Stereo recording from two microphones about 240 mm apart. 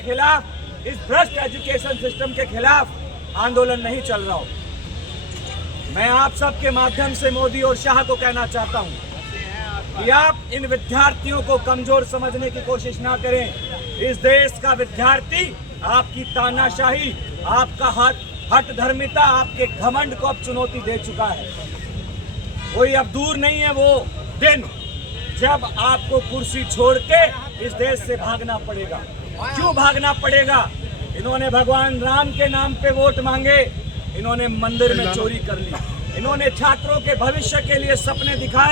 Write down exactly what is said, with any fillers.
खिलाफ, इस भ्रष्ट एजुकेशन सिस्टम के खिलाफ आंदोलन नहीं चल रहा हो। मैं आप सबके माध्यम से मोदी और शाह को कहना चाहता हूं कि आप इन विद्यार्थियों को कमजोर समझने की कोशिश ना करें। इस देश का विद्यार्थी आपकी तानाशाही, आपका हट हट धर्मिता, आपके घमंड को अब चुनौती दे चुका है। कोई अब दूर नहीं है वो दिन जब आपको कुर्सी छोड़ के इस देश से भागना पड़ेगा। क्यों भागना पड़ेगा? इन्होंने भगवान राम के नाम पे वोट मांगे, इन्होंने मंदिर में चोरी कर ली, इन्होंने छात्रों के भविष्य के लिए सपने दिखाए।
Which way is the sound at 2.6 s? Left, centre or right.
Right.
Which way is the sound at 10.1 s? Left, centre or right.
Right.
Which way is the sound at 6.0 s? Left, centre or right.
Right.